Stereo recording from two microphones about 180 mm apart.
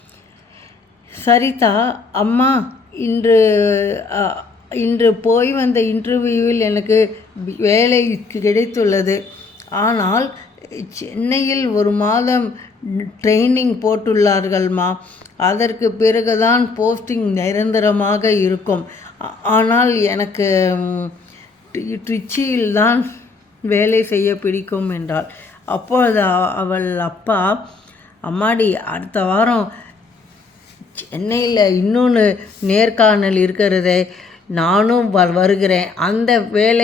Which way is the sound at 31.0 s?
10° left (ahead or behind).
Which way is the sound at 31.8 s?
5° left (ahead or behind).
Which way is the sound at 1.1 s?
15° left (ahead or behind).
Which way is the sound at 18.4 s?
15° left (ahead or behind).